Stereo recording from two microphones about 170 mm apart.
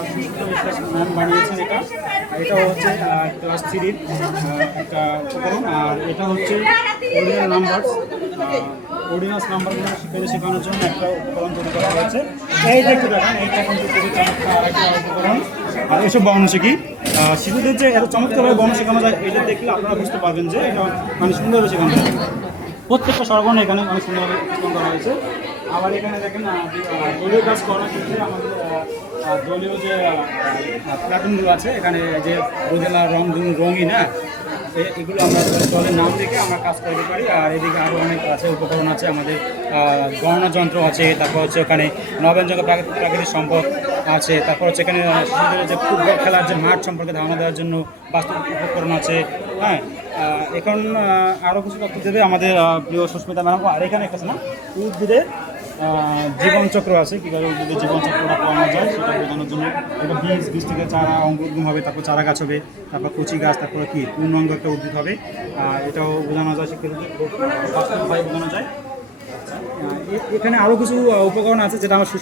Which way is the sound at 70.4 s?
70° right (ahead or behind).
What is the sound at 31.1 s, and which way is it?
A man's voice, 70° right (ahead or behind).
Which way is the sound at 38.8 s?
70° right (ahead or behind).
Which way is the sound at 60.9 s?
50° right (ahead or behind).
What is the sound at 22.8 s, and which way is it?
A man's voice, 35° right (ahead or behind).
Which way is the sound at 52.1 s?
60° right (ahead or behind).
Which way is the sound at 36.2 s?
60° right (ahead or behind).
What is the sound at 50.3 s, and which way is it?
Speech, 75° right (ahead or behind).